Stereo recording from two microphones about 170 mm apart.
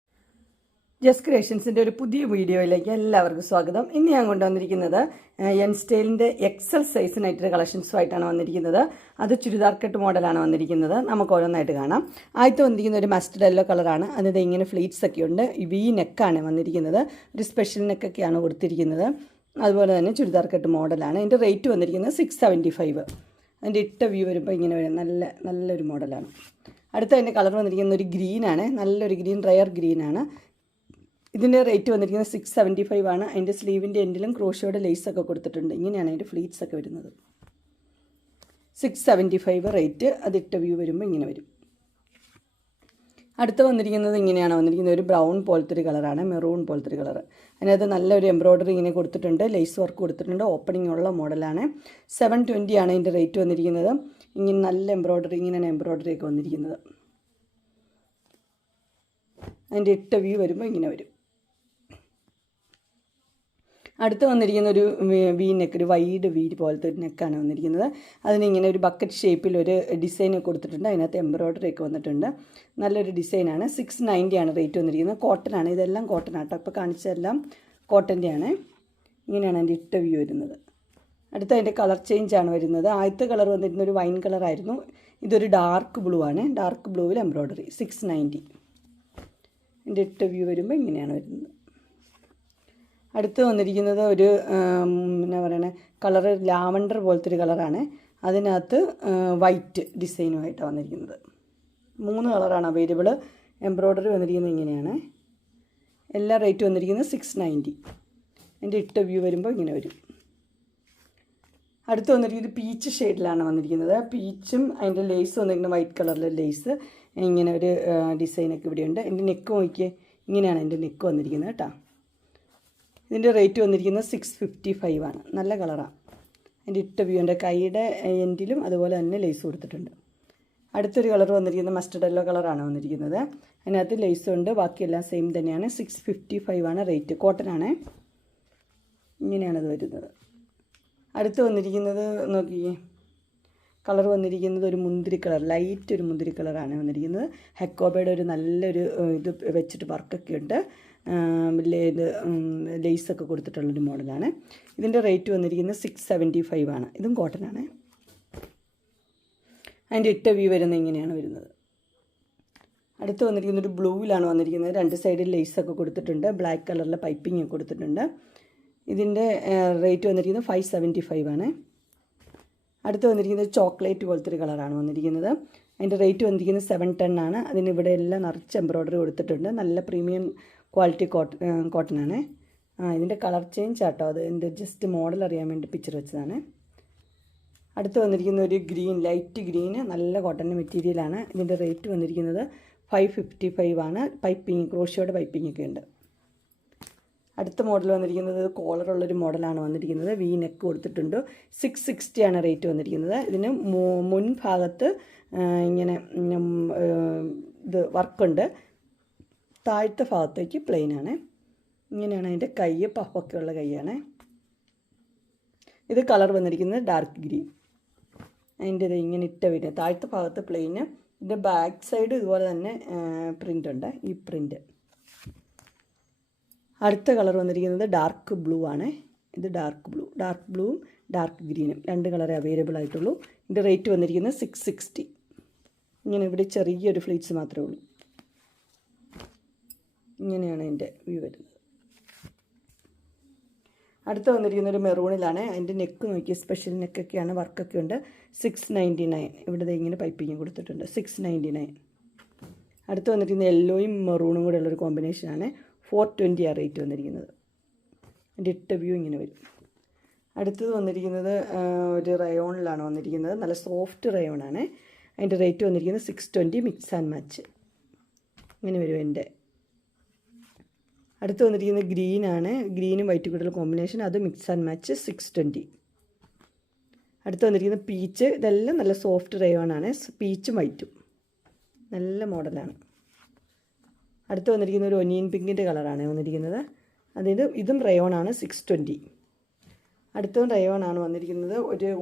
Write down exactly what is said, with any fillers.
Just ക്രിയേഷൻസിൻ്റെ ഒരു പുതിയ വീഡിയോയിലേക്ക് എല്ലാവർക്കും സ്വാഗതം. ഇന്ന് ഞാൻ കൊണ്ടുവന്നിരിക്കുന്നത് എൻ സ്റ്റൈലിൻ്റെ എക്സൽ സൈസ് നൈറ്റർ കളക്ഷൻസുമായിട്ടാണ് വന്നിരിക്കുന്നത്. അത് ചുരിദാർ കട്ട് മോഡലാണ് വന്നിരിക്കുന്നത്. നമുക്ക് ഓരോന്നായിട്ട് കാണാം. ആദ്യത്തെ വന്നിരിക്കുന്ന ഒരു മസ്റ്റർഡ് യെല്ലോ കളറാണ്. അതിൻ്റെ ഇങ്ങനെ ഫ്ലീറ്റ്സ് ഒക്കെ ഉണ്ട്. വി നെക്കാണ് വന്നിരിക്കുന്നത്. ഒരു സ്പെഷ്യൽ നെക്കൊക്കെയാണ് കൊടുത്തിരിക്കുന്നത്. അതുപോലെ തന്നെ ചുരിദാർ കട്ട് മോഡലാണ്. ഇതിൻ്റെ റേറ്റ് വന്നിരിക്കുന്നത് സിക്സ് സെവൻറ്റി ഫൈവ്. അതിൻ്റെ ഇട്ട വ്യൂ വരുമ്പോൾ ഇങ്ങനെ വരും. നല്ല നല്ലൊരു മോഡലാണ്. അടുത്ത അതിൻ്റെ കളർ വന്നിരിക്കുന്നത് ഒരു ഗ്രീനാണ്. നല്ലൊരു ഗ്രീൻ, റയർ ഗ്രീനാണ്. ഇതിൻ്റെ റേറ്റ് വന്നിരിക്കുന്നത് സിക്സ് സെവൻറ്റി ഫൈവ് ആണ്. അതിൻ്റെ സ്ലീവിൻ്റെ എൻഡിലും ക്രോഷോയുടെ ലേസൊക്കെ കൊടുത്തിട്ടുണ്ട്. ഇങ്ങനെയാണ് അതിൻ്റെ ഫ്ലീറ്റ്സ് ഒക്കെ വരുന്നത്. Six seventy five rate. അതിട്ട view വരുമ്പോൾ ഇങ്ങനെ വരും. അടുത്ത് വന്നിരിക്കുന്നത് ഇങ്ങനെയാണ് വന്നിരിക്കുന്നത്. ഒരു ബ്രൗൺ പോലത്തെ ഒരു കളറാണ്, മെറൂൺ പോലത്തെ ഒരു കളർ. അതിനകത്ത് നല്ലൊരു എംബ്രോയ്ഡറി ഇങ്ങനെ കൊടുത്തിട്ടുണ്ട്, ലേസ് വർക്ക് കൊടുത്തിട്ടുണ്ട്. ഓപ്പണിംഗ് ഉള്ള മോഡലാണ്. സെവൻ ട്വൻറ്റി ആണ് ഇതിൻ്റെ റേറ്റ് വന്നിരിക്കുന്നത്. ഇങ്ങനെ നല്ല എംബ്രോയ്ഡറി, ഇങ്ങനെയാണ് എംബ്രോയ്ഡറി ഒക്കെ വന്നിരിക്കുന്നത്. അതിൻ്റെ ഇട്ട വ്യൂ വരുമ്പോൾ ഇങ്ങനെ വരും. അടുത്ത് വന്നിരിക്കുന്ന ഒരു വി നെക്ക്, ഒരു വൈഡ് വി പോലത്തെ ഒരു നെക്കാണ് വന്നിരിക്കുന്നത്. അതിനിങ്ങനെ ഒരു ബക്കറ്റ് ഷേപ്പിൽ ഒരു ഡിസൈൻ കൊടുത്തിട്ടുണ്ട്. അതിനകത്ത് എംബ്രോയ്ഡറി ഒക്കെ വന്നിട്ടുണ്ട്. നല്ലൊരു ഡിസൈനാണ്. സിക്സ് നയൻറ്റി ആണ് റേറ്റ് വന്നിരിക്കുന്നത്. കോട്ടൺ ആണ്. ഇതെല്ലാം കോട്ടൺ ആട്ടോ. അപ്പോൾ കാണിച്ചതെല്ലാം കോട്ടൻ്റെ ആണ്. ഇങ്ങനെയാണ് അതിൻ്റെ ഇട്ട വ്യൂ വരുന്നത്. അടുത്ത അതിൻ്റെ കളർ ചേഞ്ച് ആണ് വരുന്നത്. ആദ്യത്തെ കളർ വന്നിരുന്ന ഒരു വൈൻ കളറായിരുന്നു. ഇതൊരു ഡാർക്ക് ബ്ലൂ ആണ്. Dark ബ്ലൂവിൽ embroidery. Six ninety. ഇതിൻ്റെ ഇട്ട വ്യൂ വരുമ്പോൾ ഇങ്ങനെയാണ് വരുന്നത്. അടുത്ത് വന്നിരിക്കുന്നത് ഒരു എന്നാ പറയണേ കളറ് ലാവണ്ടർ പോലത്തെ ഒരു കളറാണ്. അതിനകത്ത് വൈറ്റ് ഡിസൈനുമായിട്ടാണ് വന്നിരിക്കുന്നത്. മൂന്ന് കളറാണ് അവൈലബിൾ. എംബ്രോയ്ഡറി വന്നിരിക്കുന്നത് ഇങ്ങനെയാണ്. എല്ലാ റേറ്റ് വന്നിരിക്കുന്നത് സിക്സ് നയൻറ്റി. അതിൻ്റെ ഇട്ട വ്യൂ വരുമ്പോൾ ഇങ്ങനെ വരും. അടുത്ത് വന്നിരിക്കുന്നത് പീച്ച് ഷെയ്ഡിലാണ് വന്നിരിക്കുന്നത്. പീച്ചും അതിൻ്റെ ലേസ് വന്നിരിക്കുന്നത് വൈറ്റ് കളറിലെ ലേസ്. ഇങ്ങനെ ഒരു ഡിസൈനൊക്കെ ഇവിടെയുണ്ട്. എൻ്റെ നെക്ക് നോക്കിയേ, ഇങ്ങനെയാണ് എൻ്റെ നെക്ക് വന്നിരിക്കുന്നത് കേട്ടോ. ഇതിൻ്റെ റേറ്റ് വന്നിരിക്കുന്നത് സിക്സ് ഫിഫ്റ്റി ഫൈവ് ആണ്. നല്ല കളറാണ്. അതിൻ്റെ ഇട്ട വ്യൂ ഉണ്ട്. കൈയുടെ എൻഡിലും അതുപോലെ തന്നെ ലേസ് കൊടുത്തിട്ടുണ്ട്. അടുത്തൊരു കളർ വന്നിരിക്കുന്നത് മസ്റ്റർഡ് യെല്ലോ കളറാണ് വന്നിരിക്കുന്നത്. അതിനകത്ത് ലേസ് ഉണ്ട്. ബാക്കിയെല്ലാം സെയിം തന്നെയാണ്. സിക്സ് ഫിഫ്റ്റി ഫൈവ് ആണ് റേറ്റ്. കോട്ടനാണ്. ഇങ്ങനെയാണത് വരുന്നത്. അടുത്ത് വന്നിരിക്കുന്നത് നോക്കിയേ, കളർ വന്നിരിക്കുന്നത് ഒരു മുന്തിരി കളർ, ലൈറ്റ് ഒരു മുന്തിരി കളറാണ് വന്നിരിക്കുന്നത്. ഹെക്കോബയുടെ ഒരു നല്ലൊരു ഇത് വെച്ചിട്ട് വർക്കൊക്കെ ഉണ്ട്. ഇത് ലേസൊക്കെ കൊടുത്തിട്ടുള്ളൊരു മോഡലാണ്. ഇതിൻ്റെ റേറ്റ് വന്നിരിക്കുന്നത് സിക്സ് സെവൻറ്റി ഫൈവ് ആണ്. ഇതും കോട്ടനാണ്. അതിൻ്റെ ഇട്ട വ്യൂ വരുന്നത് ഇങ്ങനെയാണ് വരുന്നത്. അടുത്ത് വന്നിരിക്കുന്നത് ഒരു ബ്ലൂവിലാണ് വന്നിരിക്കുന്നത്. രണ്ട് സൈഡിൽ ലേസൊക്കെ കൊടുത്തിട്ടുണ്ട്. ബ്ലാക്ക് കളറിലെ പൈപ്പിംഗ് കൊടുത്തിട്ടുണ്ട്. ഇതിൻ്റെ റേറ്റ് വന്നിരിക്കുന്നത് ഫൈവ് സെവൻറ്റി ഫൈവ് ആണ്. അടുത്ത് വന്നിരിക്കുന്നത് ചോക്ലേറ്റ് പോലത്തെ ഒരു കളറാണ് വന്നിരിക്കുന്നത്. അതിൻ്റെ റേറ്റ് വന്നിരിക്കുന്നത് സെവൻ ടെൻ ആണ്. അതിന് ഇവിടെ എല്ലാം നിറച്ച് എംബ്രോയ്ഡറി കൊടുത്തിട്ടുണ്ട്. നല്ല പ്രീമിയം ക്വാളിറ്റി കോട്ടൺ കോട്ടനാണ്. ആ ഇതിൻ്റെ കളർ ചേഞ്ച് ആട്ടോ. അത് എൻ്റെ ജസ്റ്റ് മോഡൽ അറിയാൻ വേണ്ടി പിക്ചർ വെച്ചതാണ്. അടുത്ത് വന്നിരിക്കുന്ന ഒരു ഗ്രീൻ, ലൈറ്റ് ഗ്രീന്, നല്ല കോട്ടൻ്റെ മെറ്റീരിയലാണ്. ഇതിൻ്റെ റേറ്റ് വന്നിരിക്കുന്നത് ഫൈവ് ഫിഫ്റ്റി ഫൈവ് ആണ്. പൈപ്പിംഗ്, ക്രോഷിയോയുടെ പൈപ്പിംഗ് ഒക്കെ ഉണ്ട്. അടുത്ത മോഡൽ വന്നിരിക്കുന്നത് കോളറുള്ളൊരു മോഡലാണ് വന്നിരിക്കുന്നത്. വി നെക്ക് കൊടുത്തിട്ടുണ്ട്. സിക്സ് സിക്സ്റ്റി ആണ് റേറ്റ് വന്നിരിക്കുന്നത്. ഇതിന് മുൻഭാഗത്ത് ഇങ്ങനെ ഇത് വർക്കുണ്ട്. താഴത്തെ ഭാഗത്തേക്ക് പ്ലെയിൻ ആണ്. ഇങ്ങനെയാണ് അതിൻ്റെ കൈ, പഫൊക്കെ ഉള്ള കൈയാണ്. ഇത് കളർ വന്നിരിക്കുന്നത് ഡാർക്ക് ഗ്രീൻ. അതിൻ്റെ ഇത് ഇങ്ങനെ ഇട്ട വീട്. താഴത്തെ ഭാഗത്ത് പ്ലെയിന്. ഇതിൻ്റെ ബാക്ക് സൈഡ് ഇതുപോലെ തന്നെ പ്രിൻ്റ് ഉണ്ട്. ഈ പ്രിൻ്റ്. അടുത്ത കളർ വന്നിരിക്കുന്നത് ഡാർക്ക് ബ്ലൂ ആണ്. ഇത് ഡാർക്ക് ബ്ലൂ, ഡാർക്ക് ബ്ലൂവും ഡാർക്ക് ഗ്രീനും രണ്ട് കളറേ അവൈലബിൾ ആയിട്ടുള്ളൂ. ഇതിൻ്റെ റേറ്റ് വന്നിരിക്കുന്നത് സിക്സ് സിക്സ്റ്റി. ഇങ്ങനെ ഇവിടെ ചെറിയൊരു ഫ്ലീറ്റ്സ് മാത്രമേ ഉള്ളൂ. ഇങ്ങനെയാണ് എൻ്റെ വ്യൂ വരുന്നത്. അടുത്ത വന്നിരിക്കുന്ന ഒരു മെറൂണിലാണ്. അതിൻ്റെ നെക്ക് നോക്കിയ സ്പെഷ്യൽ നെക്കൊക്കെയാണ്, വർക്കൊക്കെ ഉണ്ട്. Six ninety nine. ഇവിടെ ഇങ്ങനെ പൈപ്പിങ് കൊടുത്തിട്ടുണ്ട്. Six ninety nine. അടുത്ത് വന്നിരിക്കുന്ന യെല്ലോയും മെറൂണും കൂടെ ഉള്ളൊരു കോമ്പിനേഷനാണ്. ഫോർ ട്വൻറ്റി ആ റേറ്റ് വന്നിരിക്കുന്നത്. അതിൻ്റെ ഇട്ട വ്യൂ ഇങ്ങനെ വരും. അടുത്തത് വന്നിരിക്കുന്നത് ഒരു റയോണിലാണ് വന്നിരിക്കുന്നത്. നല്ല സോഫ്റ്റ് റയോണാണ്. അതിൻ്റെ റേറ്റ് വന്നിരിക്കുന്നത് six twenty. Mix and match ഇങ്ങനെ വരും എൻ്റെ. അടുത്ത് വന്നിരിക്കുന്നത് ഗ്രീനാണ്. ഗ്രീനും വൈറ്റ് കൂടെയുള്ള കോമ്പിനേഷൻ. അത് mix and match six twenty. അടുത്ത് വന്നിരിക്കുന്നത് പീച്ച്. ഇതെല്ലാം നല്ല സോഫ്റ്റ് റയോണാണ്. പീച്ചും വൈറ്റും നല്ല മോഡലാണ്. അടുത്ത് വന്നിരിക്കുന്ന ഒരു ഒനിയൻ പിങ്കിൻ്റെ കളറാണ് വന്നിരിക്കുന്നത്. അതിന് ഇതും റയോണാണ്. Six twenty. അടുത്തതും റയോണാണ് വന്നിരിക്കുന്നത്. ഒരു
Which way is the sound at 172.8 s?
Centre (ahead or behind).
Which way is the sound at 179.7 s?
5° left (ahead or behind).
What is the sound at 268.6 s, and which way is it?
A woman's voice, 5° left (ahead or behind).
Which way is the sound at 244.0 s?
5° right (ahead or behind).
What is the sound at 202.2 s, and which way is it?
Speech, 5° left (ahead or behind).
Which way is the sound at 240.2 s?
5° left (ahead or behind).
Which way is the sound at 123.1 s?
Centre (ahead or behind).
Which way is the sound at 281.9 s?
5° left (ahead or behind).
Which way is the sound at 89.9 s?
5° left (ahead or behind).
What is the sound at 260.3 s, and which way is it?
A woman's voice, centre (ahead or behind).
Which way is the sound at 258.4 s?
5° left (ahead or behind).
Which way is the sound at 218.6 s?
5° left (ahead or behind).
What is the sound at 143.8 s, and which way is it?
A woman's voice, centre (ahead or behind).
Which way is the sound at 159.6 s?
5° left (ahead or behind).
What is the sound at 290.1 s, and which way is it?
A woman's voice, 5° left (ahead or behind).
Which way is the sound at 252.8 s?
5° left (ahead or behind).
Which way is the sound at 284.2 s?
Centre (ahead or behind).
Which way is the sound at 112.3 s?
5° right (ahead or behind).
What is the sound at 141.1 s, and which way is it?
A woman's voice, centre (ahead or behind).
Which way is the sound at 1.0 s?
10° right (ahead or behind).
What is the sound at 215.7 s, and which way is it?
Speech, 5° left (ahead or behind).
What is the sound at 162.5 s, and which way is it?
Speech, centre (ahead or behind).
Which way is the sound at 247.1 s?
10° left (ahead or behind).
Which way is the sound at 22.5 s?
Centre (ahead or behind).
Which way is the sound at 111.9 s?
Centre (ahead or behind).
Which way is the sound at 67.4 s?
Centre (ahead or behind).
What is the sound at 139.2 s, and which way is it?
Speech, 10° left (ahead or behind).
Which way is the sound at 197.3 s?
Centre (ahead or behind).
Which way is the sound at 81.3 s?
Centre (ahead or behind).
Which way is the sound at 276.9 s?
Centre (ahead or behind).